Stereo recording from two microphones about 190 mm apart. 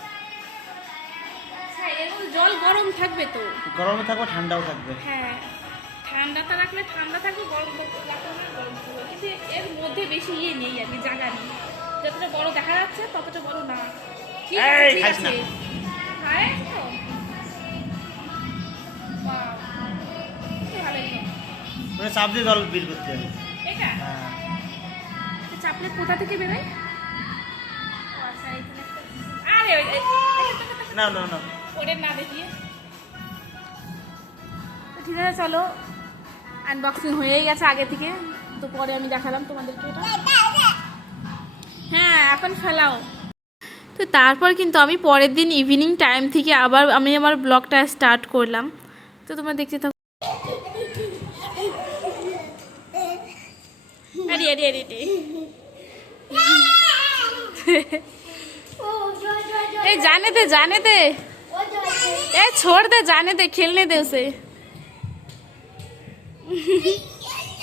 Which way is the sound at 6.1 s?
60° right (ahead or behind).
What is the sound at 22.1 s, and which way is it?
Speech, 5° right (ahead or behind).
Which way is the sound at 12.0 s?
70° right (ahead or behind).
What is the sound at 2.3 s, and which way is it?
A woman's voice, 55° right (ahead or behind).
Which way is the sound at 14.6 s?
5° left (ahead or behind).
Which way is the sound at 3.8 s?
5° right (ahead or behind).